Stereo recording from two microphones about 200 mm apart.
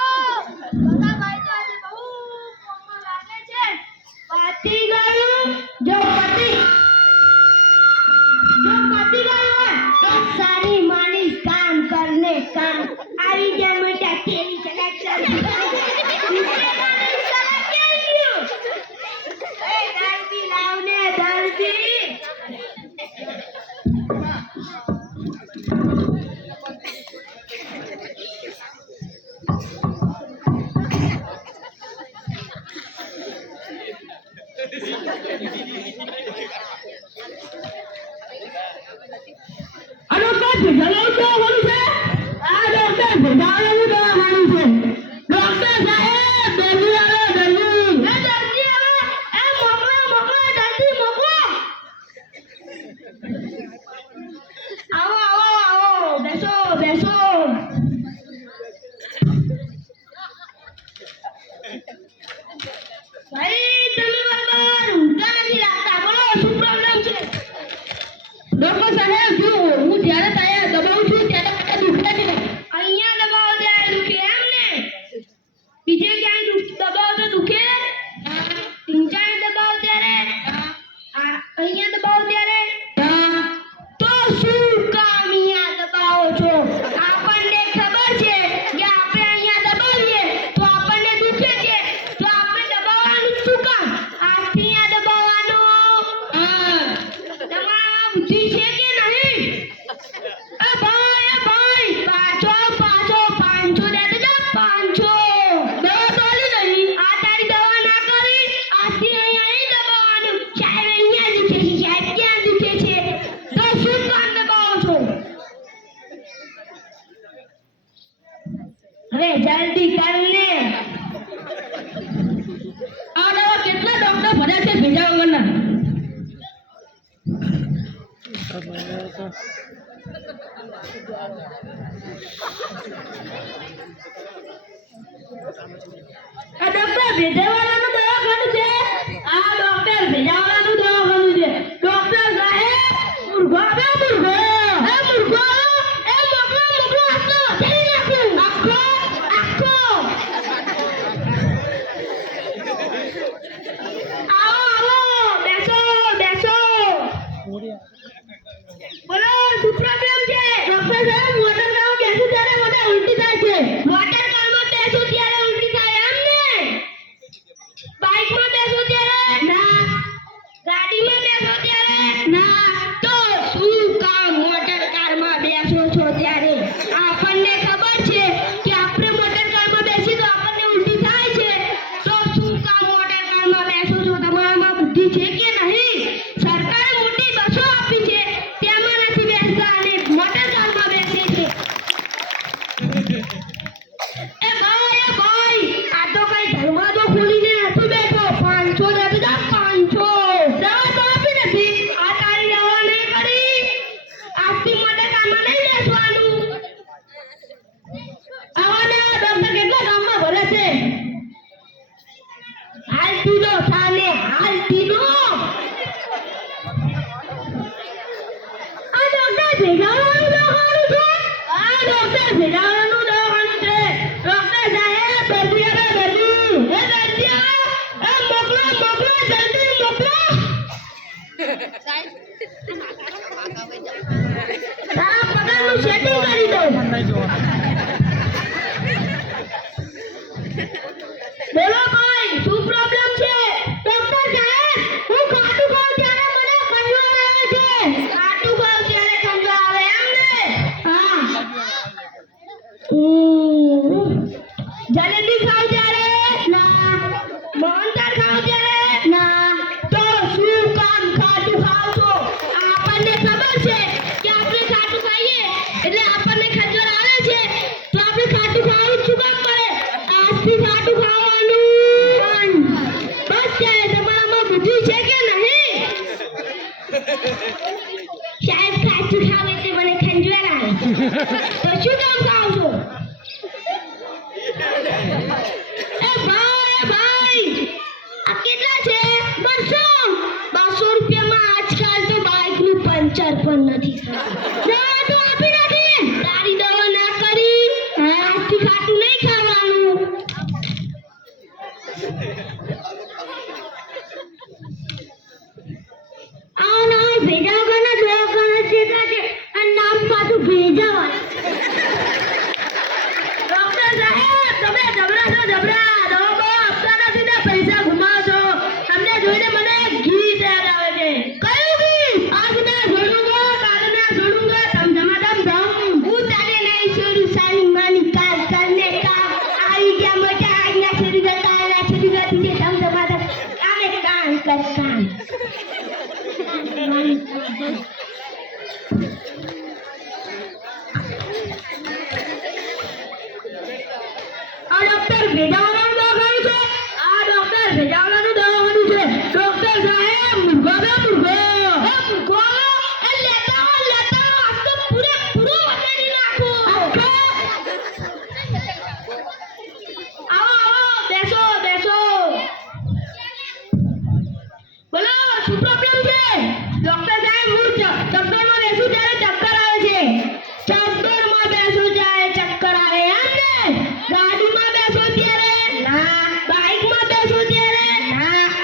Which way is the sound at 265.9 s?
55° left (ahead or behind).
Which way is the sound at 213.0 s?
50° left (ahead or behind).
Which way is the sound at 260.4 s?
45° left (ahead or behind).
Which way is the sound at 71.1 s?
50° left (ahead or behind).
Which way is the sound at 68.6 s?
50° left (ahead or behind).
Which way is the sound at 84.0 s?
50° left (ahead or behind).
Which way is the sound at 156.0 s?
40° left (ahead or behind).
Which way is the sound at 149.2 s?
50° left (ahead or behind).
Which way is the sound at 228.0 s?
45° left (ahead or behind).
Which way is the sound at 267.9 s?
55° left (ahead or behind).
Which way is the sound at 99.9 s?
40° left (ahead or behind).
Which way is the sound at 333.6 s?
45° left (ahead or behind).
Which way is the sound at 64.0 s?
50° left (ahead or behind).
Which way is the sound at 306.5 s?
55° left (ahead or behind).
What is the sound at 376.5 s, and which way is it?
Music, 50° left (ahead or behind).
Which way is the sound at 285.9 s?
55° left (ahead or behind).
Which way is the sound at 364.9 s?
45° left (ahead or behind).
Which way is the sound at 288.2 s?
55° left (ahead or behind).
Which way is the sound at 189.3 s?
50° left (ahead or behind).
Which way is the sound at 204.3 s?
45° left (ahead or behind).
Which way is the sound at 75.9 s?
50° left (ahead or behind).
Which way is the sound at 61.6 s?
35° left (ahead or behind).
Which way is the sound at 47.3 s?
50° left (ahead or behind).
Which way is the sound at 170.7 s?
50° left (ahead or behind).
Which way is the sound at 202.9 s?
45° left (ahead or behind).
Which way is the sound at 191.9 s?
35° left (ahead or behind).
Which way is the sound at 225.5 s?
45° left (ahead or behind).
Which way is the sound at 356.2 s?
50° left (ahead or behind).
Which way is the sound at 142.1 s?
50° left (ahead or behind).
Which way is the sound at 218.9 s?
55° left (ahead or behind).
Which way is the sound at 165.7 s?
45° left (ahead or behind).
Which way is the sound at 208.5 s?
45° left (ahead or behind).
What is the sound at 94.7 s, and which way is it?
Child singing, 50° left (ahead or behind).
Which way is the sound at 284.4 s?
45° left (ahead or behind).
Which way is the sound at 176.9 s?
50° left (ahead or behind).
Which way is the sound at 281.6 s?
55° left (ahead or behind).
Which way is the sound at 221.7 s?
55° left (ahead or behind).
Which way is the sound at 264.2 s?
55° left (ahead or behind).